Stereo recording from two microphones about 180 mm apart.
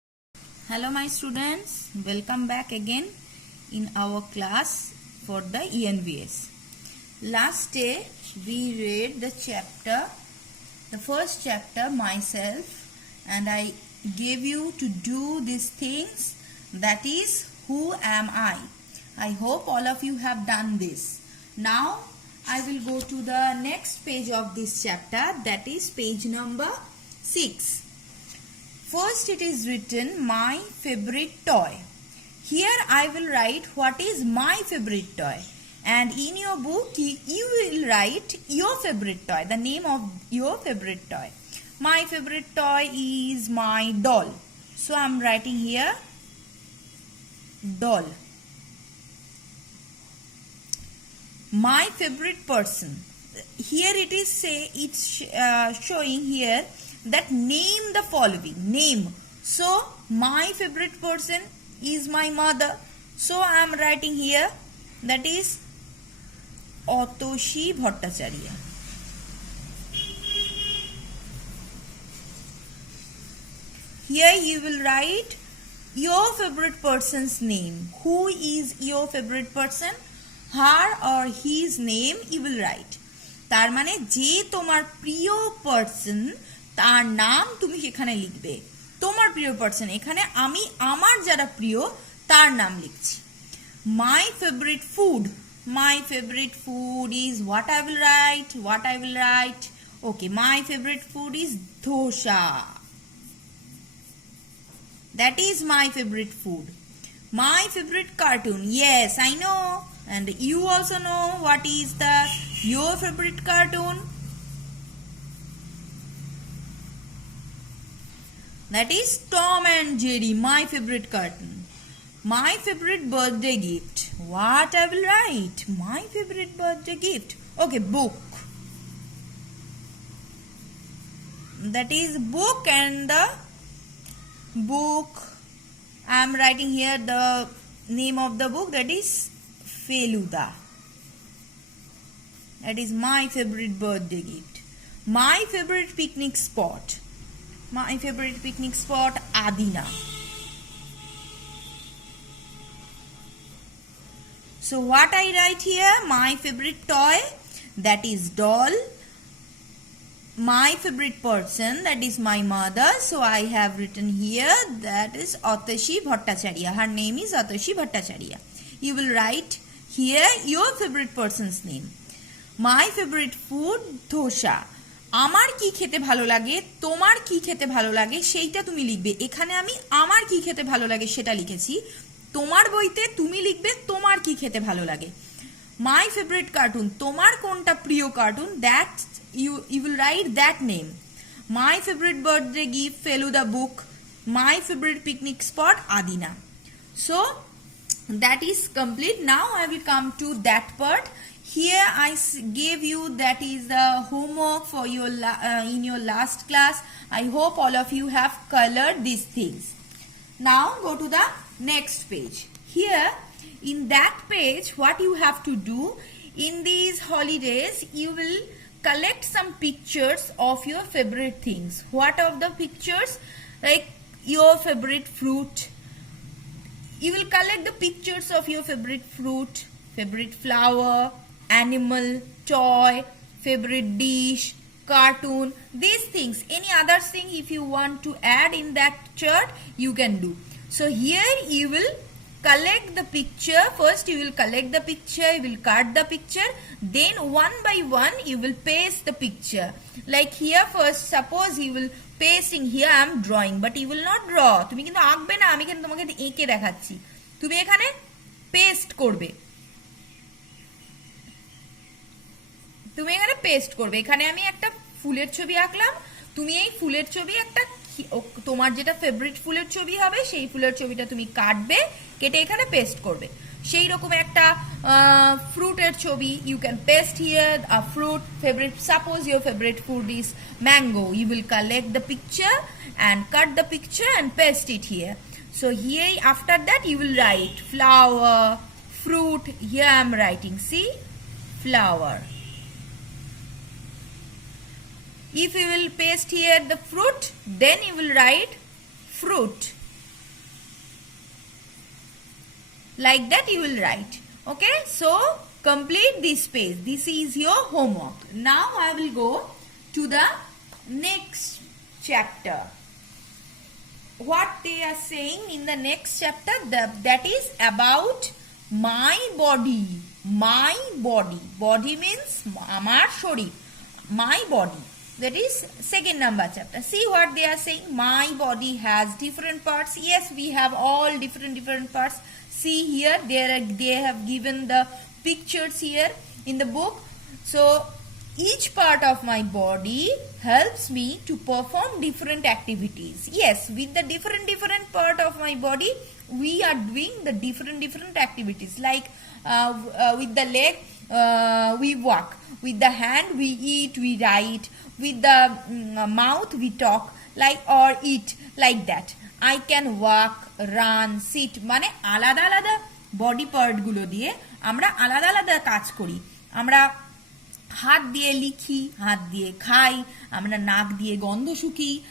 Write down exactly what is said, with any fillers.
Hello my students, welcome back again in our class for the E N V S. Last day we read the chapter, the first chapter myself, and I gave you to do these things, that is, who am I? I hope all of you have done this. Now I will go to the next page of this chapter, that is page number six. First it is written my favorite toy. Here I will write what is my favorite toy, and in your book you will write your favorite toy, the name of your favorite toy. My favorite toy is my doll. So I am writing here doll. My favorite person. Here it is say it's uh, showing here that name the following, name. So my favorite person is my mother, so I am writing here, that is Atoshi Bhattacharya. Here you will write your favorite person's name. Who is your favorite person? Her or his name you will write. তার মানে যে তোমার প্রিয় person তার নাম তুমি সেখানে লিখবে। তোমার প্রিয় পারসন, এখানে আমি আমার যারা প্রিয় তার নাম লিখছি। My favorite food. My favorite food is what I will write. What I will write. Okay, my favorite food is dosa. That is my favorite food. My favorite cartoon. Yes, I know. And you also know what is the your favorite cartoon. That is Tom and Jerry, my favorite cartoon. My favorite birthday gift. What I will write? My favorite birthday gift. Okay, book. That is book, and the book I am writing here the name of the book, that is Feluda. That is my favorite birthday gift. My favorite picnic spot. My favorite picnic spot, Adina. So what I write here? My favorite toy, that is doll. My favorite person, that is my mother. So I have written here, that is Atoshi Bhattacharya. Her name is Atoshi Bhattacharya. You will write here your favorite person's name. My favorite food, dosa. আমার কি খেতে ভালো লাগে, তোমার কি খেতে ভালো লাগে সেইটা তুমি লিখবে। এখানে আমি আমার কি খেতে ভালো লাগে সেটা লিখেছি। তোমার বইতে তুমি লিখবে তোমার কি খেতে ভালো লাগে। My favorite cartoon. তোমার কোনটা প্রিয় cartoon, that you you will write that name. My favorite birthday gift, Feluda book. My favorite picnic spot, Adina. So that is complete. Now I will come to that part. Here I gave you that is the homework for your uh, in your last class. I hope all of you have colored these things. Now go to the next page. Here in that page, what you have to do in these holidays, you will collect some pictures of your favorite things. What of the pictures? Like your favorite fruit. You will collect the pictures of your favorite fruit, favorite flower, animal, toy, favorite dish, cartoon, these things. Any other thing if you want to add in that chart, you can do. So here you will collect the picture. First you will collect the picture, you will cut the picture, then one by one you will paste the picture. Like here first, suppose you will pasting here I am drawing, but you will not draw. তুমি কিন্তু আঁকবে না, আমি কিন্তু তোমাকে এঁকে দেখাচ্ছি। তুমি এখানে পেস্ট করবে। তুমি এখানে পেস্ট করবে। এখানে আমি একটা ফুলের ছবি আঁকলাম, তুমি এই ফুলের ছবি একটা তোমার যেটা ফেভারিট ফুলের ছবি হবে সেই ফুলের ছবিটা তুমি কাটবে, কেটে এখানে পেস্ট করবে। সেই রকম একটা ফ্রুটের ছবি, you can paste here a fruit favourite, suppose your favourite food is mango, you will collect the picture and cut the picture and paste it here. So here after that you will write flower, fruit. Here I am writing, see, flower. If you will paste here the fruit, then you will write fruit. Like that you will write. Okay, so complete this page. This is your homework. Now I will go to the next chapter. What they are saying in the next chapter, the, that is about my body. My body. Body means amar shorif. My body. That is second number chapter. See what they are saying. My body has different parts. Yes, we have all different different parts. See here, there are, they have given the pictures here in the book. So each part of my body helps me to perform different activities. Yes, with the different different part of my body, we are doing the different different activities. Like uh, uh, with the leg, uh, we walk. With the hand, we eat, we write. With the um, mouth, we talk, like or eat, like that. I can walk, run, sit. মানে আলাদা আলাদা body part গুলো দিয়ে আমরা আলাদা আলাদা কাজ করি। আমরা হাত দিয়ে লিখি, হাত দিয়ে খাই, আমরা নাক দিয়ে গন্ধ শুকি,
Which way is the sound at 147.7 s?
45° right (ahead or behind).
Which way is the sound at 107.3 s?
45° right (ahead or behind).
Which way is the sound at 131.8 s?
40° right (ahead or behind).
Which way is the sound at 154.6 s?
40° right (ahead or behind).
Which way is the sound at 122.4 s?
40° right (ahead or behind).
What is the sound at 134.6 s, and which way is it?
A woman's voice, 40° right (ahead or behind).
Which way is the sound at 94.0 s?
45° right (ahead or behind).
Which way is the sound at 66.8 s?
50° right (ahead or behind).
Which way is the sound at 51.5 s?
45° right (ahead or behind).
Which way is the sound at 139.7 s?
40° right (ahead or behind).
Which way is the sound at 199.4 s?
45° right (ahead or behind).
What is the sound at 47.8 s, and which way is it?
Speech, 45° right (ahead or behind).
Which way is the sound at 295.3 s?
45° right (ahead or behind).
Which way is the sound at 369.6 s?
40° right (ahead or behind).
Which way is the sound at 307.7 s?
35° right (ahead or behind).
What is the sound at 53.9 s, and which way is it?
Speech, 50° right (ahead or behind).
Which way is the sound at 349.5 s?
45° right (ahead or behind).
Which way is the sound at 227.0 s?
50° right (ahead or behind).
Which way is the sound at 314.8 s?
40° right (ahead or behind).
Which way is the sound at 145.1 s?
45° right (ahead or behind).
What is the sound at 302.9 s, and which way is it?
A woman's voice, 45° right (ahead or behind).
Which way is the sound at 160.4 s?
35° right (ahead or behind).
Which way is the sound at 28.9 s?
45° right (ahead or behind).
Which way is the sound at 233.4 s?
55° right (ahead or behind).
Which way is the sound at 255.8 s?
60° right (ahead or behind).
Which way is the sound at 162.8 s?
40° right (ahead or behind).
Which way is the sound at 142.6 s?
45° right (ahead or behind).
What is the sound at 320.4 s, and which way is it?
A woman's voice, 60° right (ahead or behind).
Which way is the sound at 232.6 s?
60° right (ahead or behind).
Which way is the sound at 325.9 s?
55° right (ahead or behind).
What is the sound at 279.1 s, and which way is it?
A woman's voice, 45° right (ahead or behind).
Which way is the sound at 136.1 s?
45° right (ahead or behind).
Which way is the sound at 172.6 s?
35° right (ahead or behind).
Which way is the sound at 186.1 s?
40° right (ahead or behind).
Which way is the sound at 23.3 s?
40° right (ahead or behind).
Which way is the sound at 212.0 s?
45° right (ahead or behind).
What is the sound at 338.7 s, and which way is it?
A woman's voice, 50° right (ahead or behind).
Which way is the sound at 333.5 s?
50° right (ahead or behind).